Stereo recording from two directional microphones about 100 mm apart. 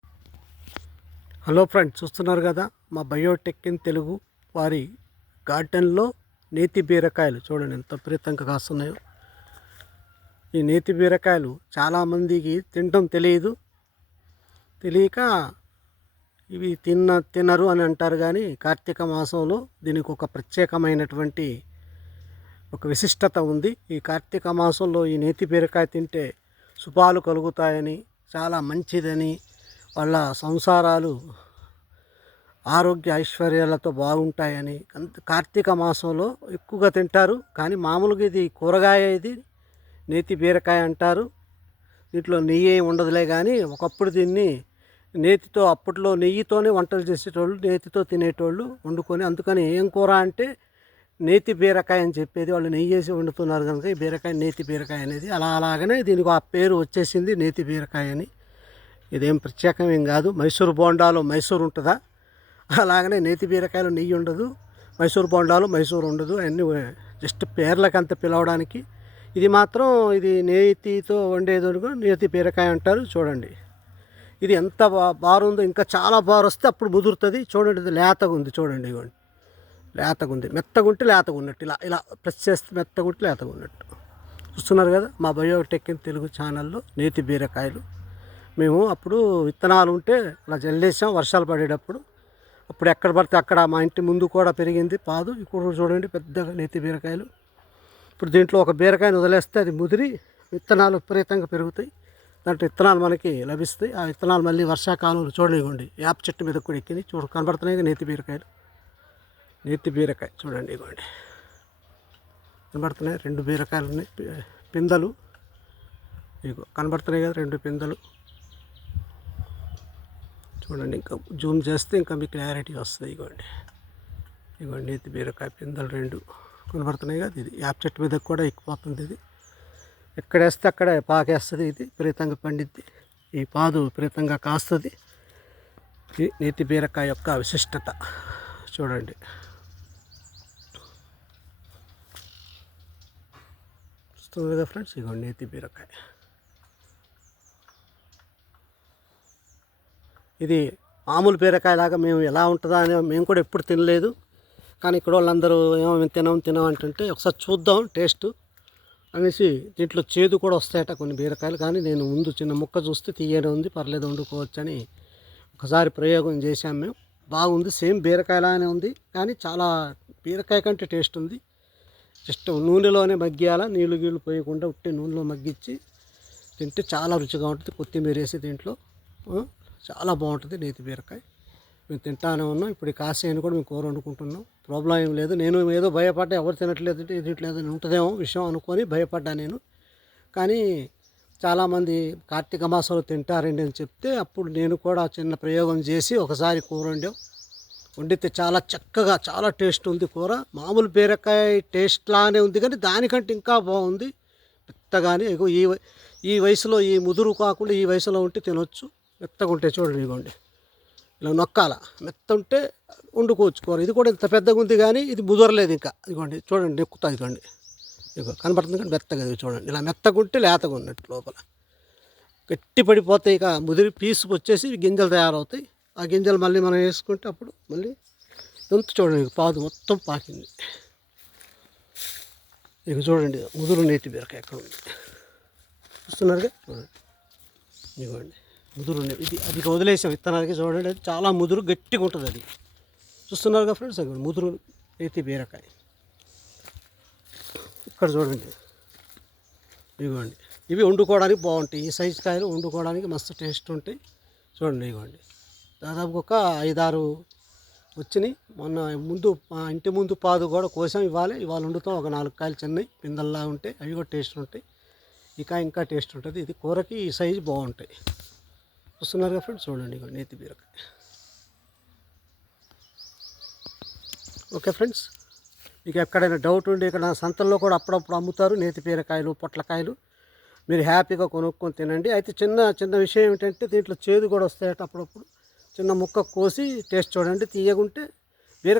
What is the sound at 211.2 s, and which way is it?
Speech, 10° left (ahead or behind).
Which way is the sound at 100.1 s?
40° left (ahead or behind).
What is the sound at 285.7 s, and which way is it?
Speech, 15° left (ahead or behind).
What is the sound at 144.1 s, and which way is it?
A man's voice, 30° left (ahead or behind).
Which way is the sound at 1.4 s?
25° left (ahead or behind).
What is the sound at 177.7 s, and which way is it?
Speech, 10° left (ahead or behind).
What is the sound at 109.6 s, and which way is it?
Speech, 20° left (ahead or behind).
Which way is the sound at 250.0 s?
15° right (ahead or behind).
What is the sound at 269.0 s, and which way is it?
Speech, 5° right (ahead or behind).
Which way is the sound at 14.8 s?
25° left (ahead or behind).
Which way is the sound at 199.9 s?
Centre (ahead or behind).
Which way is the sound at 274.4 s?
15° left (ahead or behind).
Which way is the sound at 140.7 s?
5° left (ahead or behind).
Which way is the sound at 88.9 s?
25° left (ahead or behind).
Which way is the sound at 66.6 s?
20° left (ahead or behind).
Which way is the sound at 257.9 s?
15° left (ahead or behind).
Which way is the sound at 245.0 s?
20° right (ahead or behind).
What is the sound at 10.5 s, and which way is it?
Speech, 20° left (ahead or behind).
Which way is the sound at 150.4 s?
20° left (ahead or behind).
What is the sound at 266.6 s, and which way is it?
Speech, 5° left (ahead or behind).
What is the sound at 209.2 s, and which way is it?
Speech, 15° left (ahead or behind).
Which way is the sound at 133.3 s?
5° left (ahead or behind).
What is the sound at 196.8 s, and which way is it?
Speech, 20° left (ahead or behind).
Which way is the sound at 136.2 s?
10° left (ahead or behind).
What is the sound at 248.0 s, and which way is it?
Speech, 25° right (ahead or behind).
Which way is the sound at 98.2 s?
15° left (ahead or behind).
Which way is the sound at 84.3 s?
20° left (ahead or behind).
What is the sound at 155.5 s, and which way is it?
Speech, 20° left (ahead or behind).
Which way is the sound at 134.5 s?
Centre (ahead or behind).